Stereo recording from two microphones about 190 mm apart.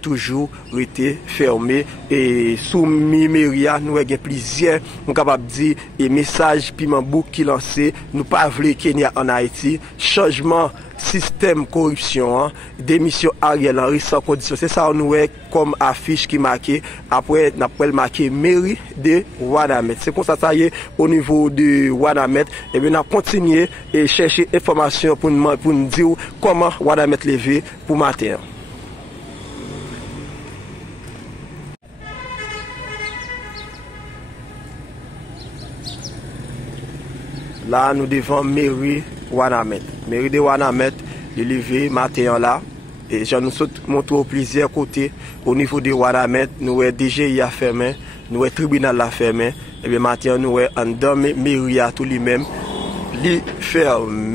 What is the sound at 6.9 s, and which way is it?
Speech, 15° left (ahead or behind).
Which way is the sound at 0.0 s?
Centre (ahead or behind).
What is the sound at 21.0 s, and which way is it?
A man's voice, 10° left (ahead or behind).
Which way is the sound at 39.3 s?
10° left (ahead or behind).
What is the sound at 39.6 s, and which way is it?
Speech, 5° right (ahead or behind).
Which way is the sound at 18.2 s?
5° right (ahead or behind).